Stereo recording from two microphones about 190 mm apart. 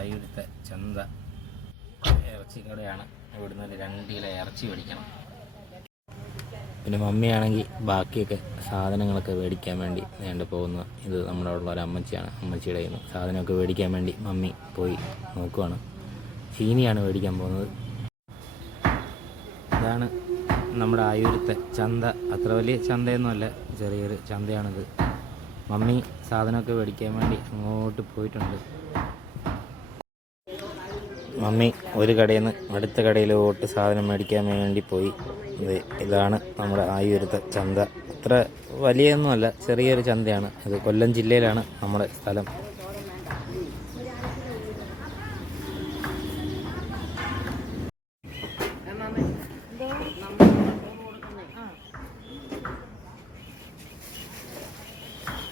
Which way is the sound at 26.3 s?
20° right (ahead or behind).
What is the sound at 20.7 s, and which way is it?
A man's voice, 25° right (ahead or behind).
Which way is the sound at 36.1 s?
10° right (ahead or behind).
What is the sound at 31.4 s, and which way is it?
Speech, 5° right (ahead or behind).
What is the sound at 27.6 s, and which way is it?
Speech, 35° right (ahead or behind).